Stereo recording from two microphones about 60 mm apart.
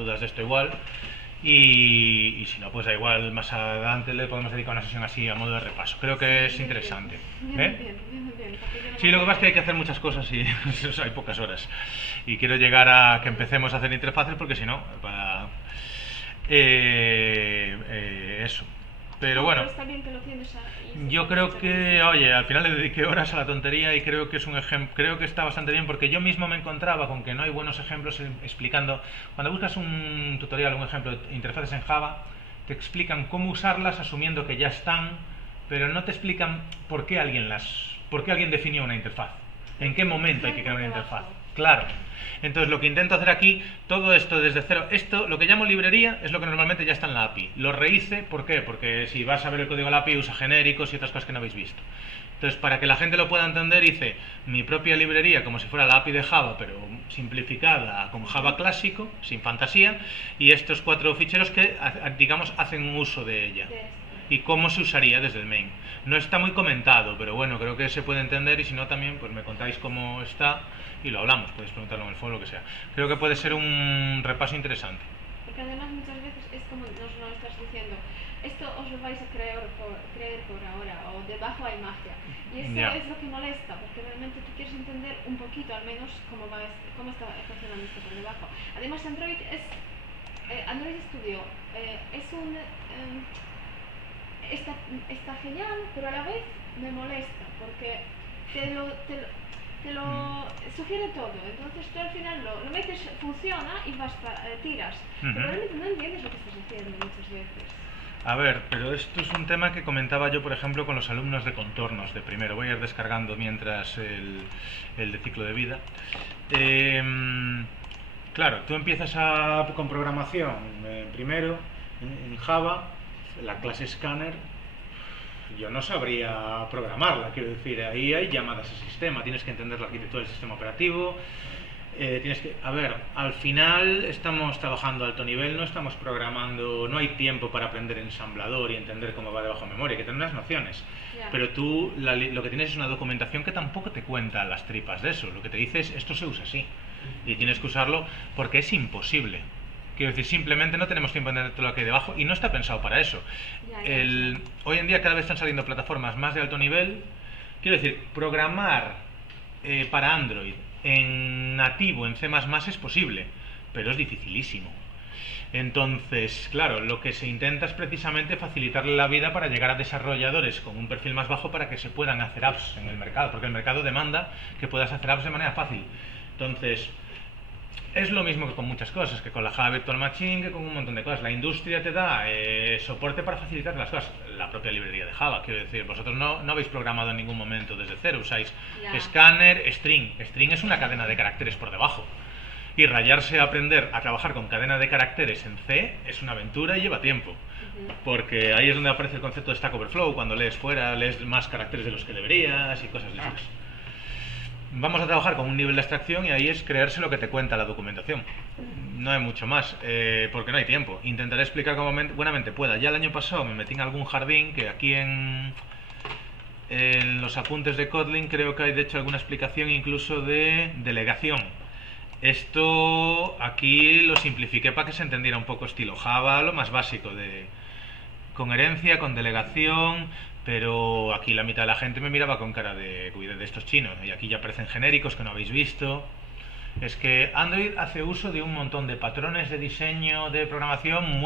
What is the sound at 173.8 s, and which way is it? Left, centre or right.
Speech, centre.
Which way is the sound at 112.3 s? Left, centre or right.
Centre.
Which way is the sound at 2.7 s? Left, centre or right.
Left.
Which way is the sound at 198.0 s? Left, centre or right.
Centre.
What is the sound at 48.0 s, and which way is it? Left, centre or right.
A man's voice, centre.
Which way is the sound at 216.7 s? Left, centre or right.
Centre.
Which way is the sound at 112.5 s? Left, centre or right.
Centre.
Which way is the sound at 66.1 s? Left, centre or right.
Centre.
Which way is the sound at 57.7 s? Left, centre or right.
Centre.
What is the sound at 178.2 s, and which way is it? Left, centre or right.
A man's voice, centre.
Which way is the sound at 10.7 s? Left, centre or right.
Left.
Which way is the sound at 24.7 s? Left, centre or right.
Left.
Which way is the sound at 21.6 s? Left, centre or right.
Left.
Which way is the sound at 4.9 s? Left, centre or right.
Left.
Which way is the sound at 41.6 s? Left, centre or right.
Centre.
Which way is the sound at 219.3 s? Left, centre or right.
Centre.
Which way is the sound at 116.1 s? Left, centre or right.
Left.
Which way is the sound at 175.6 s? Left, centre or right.
Left.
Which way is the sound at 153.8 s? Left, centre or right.
Centre.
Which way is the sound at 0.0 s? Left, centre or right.
Centre.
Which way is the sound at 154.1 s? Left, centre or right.
Centre.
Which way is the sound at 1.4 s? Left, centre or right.
Left.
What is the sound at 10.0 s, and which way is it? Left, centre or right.
A man's voice, centre.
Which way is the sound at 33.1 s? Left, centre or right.
Left.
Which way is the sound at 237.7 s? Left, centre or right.
Left.